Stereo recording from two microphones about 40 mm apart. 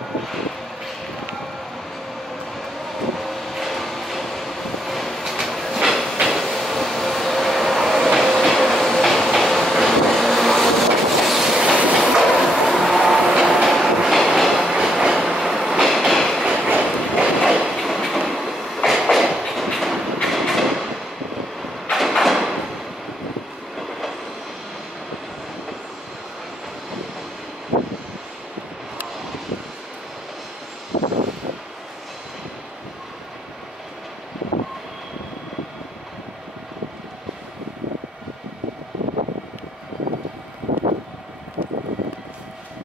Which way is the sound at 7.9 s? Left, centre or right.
Centre.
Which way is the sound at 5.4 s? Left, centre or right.
Centre.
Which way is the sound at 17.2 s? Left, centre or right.
Centre.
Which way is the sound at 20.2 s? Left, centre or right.
Centre.